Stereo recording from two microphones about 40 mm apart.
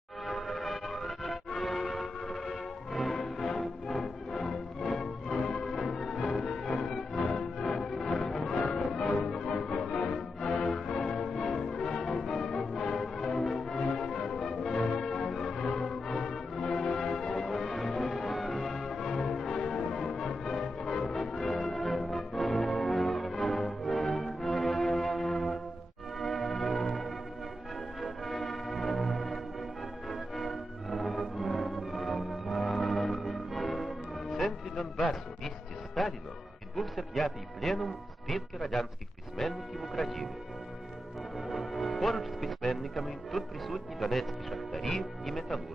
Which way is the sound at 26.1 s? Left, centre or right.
Centre.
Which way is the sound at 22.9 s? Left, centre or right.
Centre.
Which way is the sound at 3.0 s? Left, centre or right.
Centre.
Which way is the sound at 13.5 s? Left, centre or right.
Centre.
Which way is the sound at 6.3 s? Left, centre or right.
Left.